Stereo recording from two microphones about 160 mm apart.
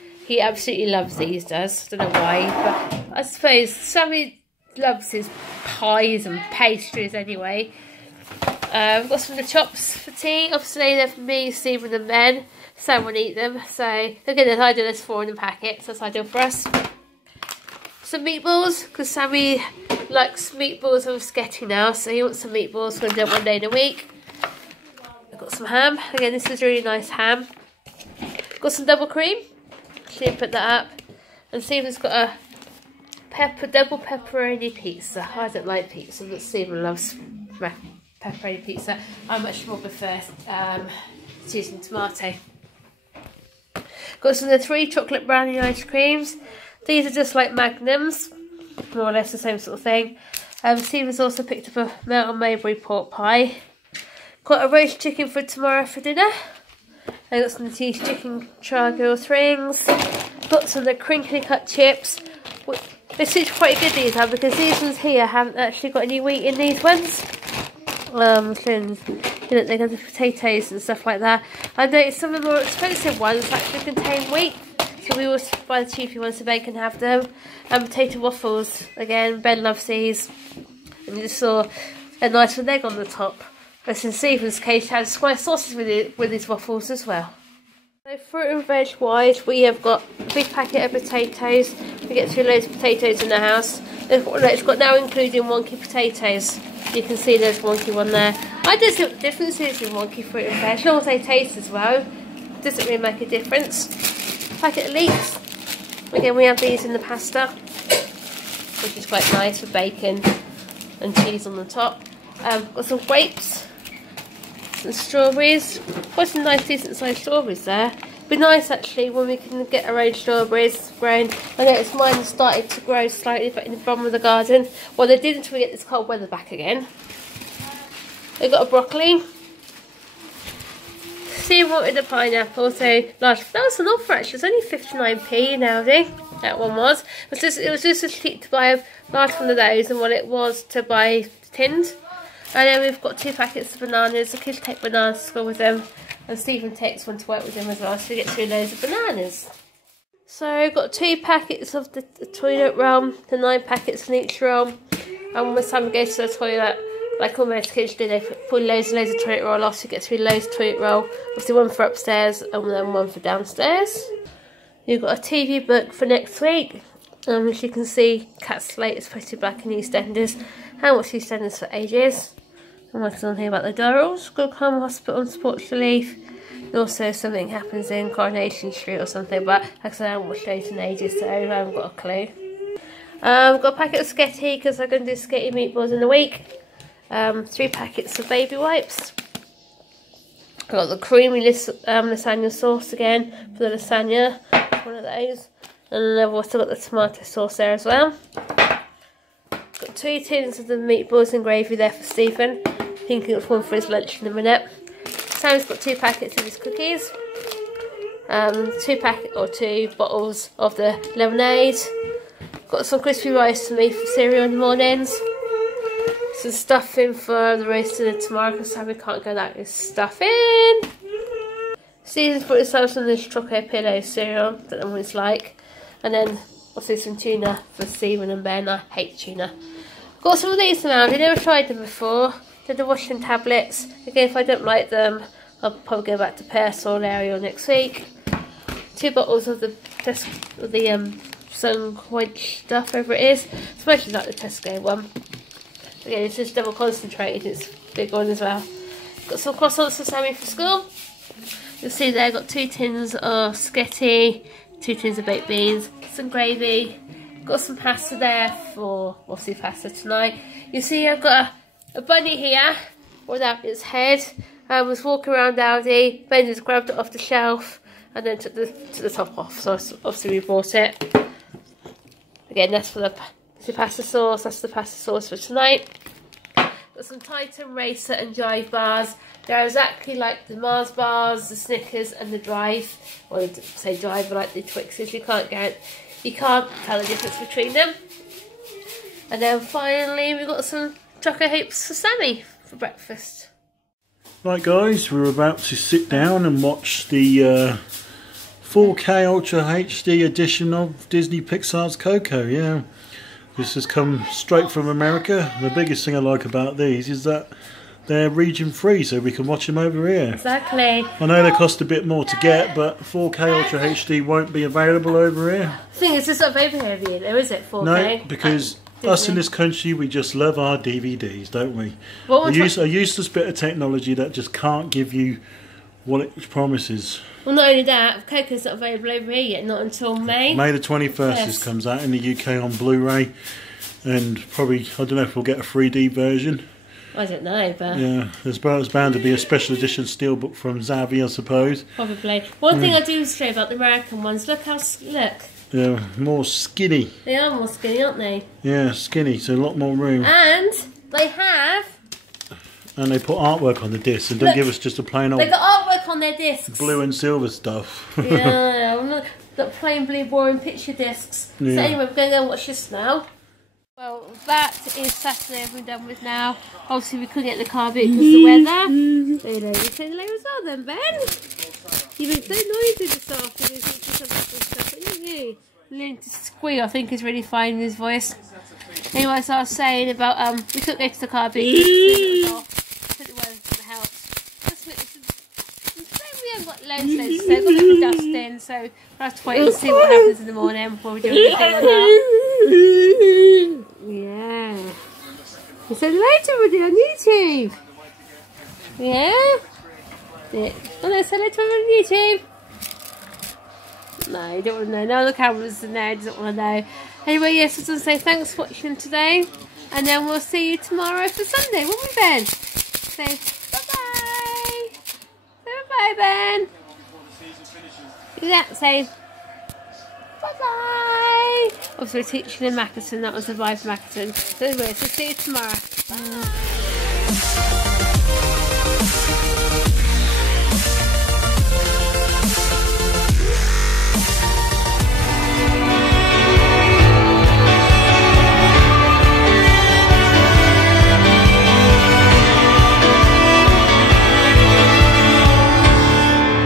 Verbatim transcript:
He absolutely loves these, does. I don't know why, but I suppose Sammy loves his pies and pastries anyway. Uh, we've got some of the chops for tea. Obviously, they're for me, Steve and the men. Sam won't eat them, so look at this. I do this four in a packet, so that's ideal for us. Some meatballs, because Sammy likes meatballs with sketty now, so he wants some meatballs. We're going to do it one day in a week. I've got some ham. Again, this is really nice ham. Got some double cream. Actually, put that up. And Stephen's got a pepper, double pepperoni pizza. I don't like pizza, but Stephen loves pepperoni pizza. I much more prefer um, cheese and tomato. Got some of the three chocolate brownie ice creams. These are just like Magnums, more or less the same sort of thing. Um, Stephen's also picked up a Melton Mowbray pork pie. Got a roast chicken for tomorrow for dinner. I got some of these chicken chargos rings. Got some of the crinkly cut chips. They suit quite good, these have, because these ones here haven't actually got any wheat in these ones. Um, and, you know, they got the potatoes and stuff like that. I noticed some of the more expensive ones actually contain wheat, so we always buy the cheapy ones so they can have them. And potato waffles, again, Ben loves these. And you just saw a nice one egg on the top. Whereas in Stephen's case, he has square sausages with it, with his waffles as well. So fruit and veg wise, we have got a big packet of potatoes. We get two loads of potatoes in the house. It's got now including wonky potatoes. You can see there's wonky one there. I don't see what the difference is in wonky fruit and veg. As long as they taste as well, it doesn't really make a difference. Packet of leeks. Again, we have these in the pasta, which is quite nice with bacon and cheese on the top. Um, got some grapes, some strawberries. Got some nice decent sized strawberries there. Be nice actually when we can get our own strawberries grown. I noticed mine started to grow slightly but in the bottom of the garden. Well, they did until we get this cold weather back again. They got a broccoli. Steve wanted a pineapple, so large. That was an offer actually. It's only fifty-nine p in Aldi. That one was. It was just it was just as cheap to buy a large one of those than what it was to buy tins. And then we've got two packets of bananas. The kids take bananas to school with them. And Stephen takes one to work with him as well, so we get two loads of bananas. So I've got two packets of the, the toilet roll, the nine packets in each roll. And when Sam goes to the toilet, like all most kids do, they pull loads and loads of toilet roll off, so you get three loads of toilet roll. Obviously one for upstairs and then one for downstairs. You've got a T V book for next week. Um, as you can see, Cat Slate is supposed to be back in EastEnders. Haven't watched EastEnders for ages. I'm working on here about the Durrells, Good Karma Hospital and Sports Relief. And also something happens in Coronation Street or something, but like I said, I haven't watched those in ages, so I haven't got a clue. Um, I've got a packet of Sketty because I'm going to do Sketty meatballs in a week. Um, three packets of baby wipes. I've got the creamy um, lasagna sauce again for the lasagna, one of those. And I've also got the tomato sauce there as well. Got two tins of the meatballs and gravy there for Stephen. I think he'll one for his lunch in a minute. Sam's got two packets of his cookies. Um, two packet or two bottles of the lemonade. Got some crispy rice for me for cereal in the mornings. Some stuffing for the roast dinner tomorrow because Sammy can't go without his stuffing. Stephen's put himself on this chocolate pillow cereal. Don't know what it's like. And then Also some tuna for Stephen and Ben. I hate tuna. Got some of these around. I've never tried them before. They're the washing tablets. Again, if I don't like them, I'll probably go back to Persol Ariel next week. Two bottles of the Tesco, of the um, Sun Quench stuff, whatever it is. Especially like the Tesco one. Again, it's just double concentrated. It's a big one as well. Got some croissants for Sammy for school. You'll see there, I've got two tins of spaghetti, two tins of baked beans, some gravy. Got some pasta there for, obviously, pasta tonight. You see I've got a, a bunny here without its head. I was walking around Aldi. Ben just grabbed it off the shelf and then took the, took the top off. So obviously we bought it. Again, that's for the, the pasta sauce. That's the pasta sauce for tonight. Got some Titan Racer and Drive bars. They're exactly like the Mars bars, the Snickers and the Drive. Or well, say Drive, but like the Twixes. You can't get, you can't tell the difference between them. And then finally we've got some chocolate hoops for Sammy for breakfast. Right guys, we're about to sit down and watch the uh, four K Ultra H D edition of Disney Pixar's Coco. Yeah. This has come straight from America. The biggest thing I like about these is that they're region free, so we can watch them over here. Exactly. I know they cost a bit more to get, but four K Ultra H D won't be available over here. I think it's just not available over here though, is it, four K? No, because Disney. Us in this country, we just love our D V Ds, don't we? What a, use, a useless bit of technology that just can't give you what it promises. Well, not only that, Coco's not available over here yet, not until May. May the twenty-first yes. This comes out in the U K on Blu-ray, and probably, I don't know if we'll get a three D version. I don't know, but... Yeah, there's bound to be a special edition steelbook from Zavvi, I suppose. Probably. One yeah. thing I do say about the American ones, look how... look. They're more skinny. They are more skinny, aren't they? Yeah, skinny, so a lot more room. And they have... And they put artwork on the discs and don't Look, give us just a plain old... They've got artwork on their discs. Blue and silver stuff. Yeah, I'm not, not plain blue boring picture discs. Yeah. So anyway, we're going to go and watch this now. Well, that is Saturday we're done with now. Obviously we couldn't get in the car because of the weather. So you know, you say the later as well then, Ben. You've been so noisy this afternoon since you come up with stuff, haven't you? Learning to squeal, I think is really fine in his voice. Anyway, so I was saying about, um, we couldn't go to the car because the weather for the house. Just, we haven't got loads, loads, so we've got a little dust in, so we'll have to wait and see what happens in the morning before we do anything on that. Yeah. You said later we'll do on YouTube. Yeah? Yeah. Oh no, say later on YouTube. No, you don't want to know. No, the cameras in there, doesn't want to know. Anyway, yes, I was going to say thanks for watching today, and then we'll see you tomorrow for Sunday, won't we, Ben? So, bye-bye. Bye-bye, Ben. Yeah, say bye-bye. Also, teaching in Mackerton, that was the vibe from Mackerton. So anyway, so see you tomorrow. Bye.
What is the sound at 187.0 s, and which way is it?
Speech, 10° left (ahead or behind).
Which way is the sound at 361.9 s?
30° left (ahead or behind).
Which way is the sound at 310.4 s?
10° right (ahead or behind).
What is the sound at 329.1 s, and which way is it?
Speech, 50° right (ahead or behind).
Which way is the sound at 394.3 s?
15° left (ahead or behind).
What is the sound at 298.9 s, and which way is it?
Speech, centre (ahead or behind).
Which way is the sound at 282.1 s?
15° left (ahead or behind).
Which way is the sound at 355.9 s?
35° left (ahead or behind).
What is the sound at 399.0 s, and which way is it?
Speech, 30° left (ahead or behind).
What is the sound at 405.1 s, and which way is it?
A woman's voice, 5° left (ahead or behind).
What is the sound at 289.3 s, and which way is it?
Speech, 5° left (ahead or behind).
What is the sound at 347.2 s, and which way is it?
A woman's voice, 50° left (ahead or behind).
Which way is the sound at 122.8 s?
10° left (ahead or behind).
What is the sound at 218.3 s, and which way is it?
A woman's voice, 10° left (ahead or behind).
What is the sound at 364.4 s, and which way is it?
Speech, centre (ahead or behind).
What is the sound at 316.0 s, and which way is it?
A woman's voice, 20° right (ahead or behind).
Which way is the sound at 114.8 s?
Centre (ahead or behind).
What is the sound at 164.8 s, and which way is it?
A woman's voice, 5° left (ahead or behind).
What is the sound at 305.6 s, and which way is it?
Speech, centre (ahead or behind).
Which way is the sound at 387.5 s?
5° left (ahead or behind).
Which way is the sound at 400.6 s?
30° left (ahead or behind).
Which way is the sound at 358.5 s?
40° left (ahead or behind).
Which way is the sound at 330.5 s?
Centre (ahead or behind).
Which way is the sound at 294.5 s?
5° left (ahead or behind).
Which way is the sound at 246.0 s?
5° left (ahead or behind).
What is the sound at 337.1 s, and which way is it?
Speech, 40° right (ahead or behind).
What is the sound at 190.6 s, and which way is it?
A woman's voice, centre (ahead or behind).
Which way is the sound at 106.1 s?
Centre (ahead or behind).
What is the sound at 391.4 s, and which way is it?
Speech, 35° right (ahead or behind).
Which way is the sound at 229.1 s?
Centre (ahead or behind).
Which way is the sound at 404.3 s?
25° left (ahead or behind).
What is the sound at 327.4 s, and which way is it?
A woman's voice, 45° right (ahead or behind).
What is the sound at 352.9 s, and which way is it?
Speech, 5° right (ahead or behind).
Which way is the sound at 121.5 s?
15° left (ahead or behind).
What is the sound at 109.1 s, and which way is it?
Speech, 5° left (ahead or behind).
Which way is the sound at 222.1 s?
5° left (ahead or behind).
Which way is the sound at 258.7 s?
10° left (ahead or behind).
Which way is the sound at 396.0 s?
25° left (ahead or behind).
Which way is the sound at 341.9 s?
40° right (ahead or behind).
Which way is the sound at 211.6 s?
Centre (ahead or behind).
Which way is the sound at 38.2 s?
20° left (ahead or behind).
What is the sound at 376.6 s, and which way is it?
A woman's voice, centre (ahead or behind).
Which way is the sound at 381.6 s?
35° right (ahead or behind).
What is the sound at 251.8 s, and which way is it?
Speech, centre (ahead or behind).